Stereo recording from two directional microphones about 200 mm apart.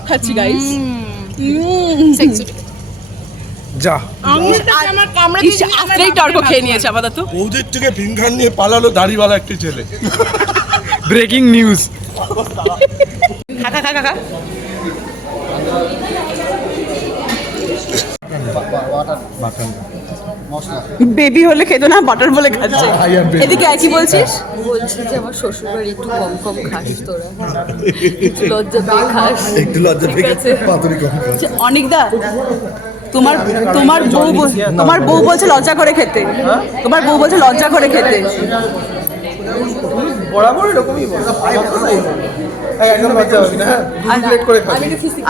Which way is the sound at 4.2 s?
25° right (ahead or behind).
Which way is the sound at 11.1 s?
5° left (ahead or behind).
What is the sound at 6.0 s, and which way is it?
A man's voice, 5° left (ahead or behind).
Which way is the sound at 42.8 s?
15° left (ahead or behind).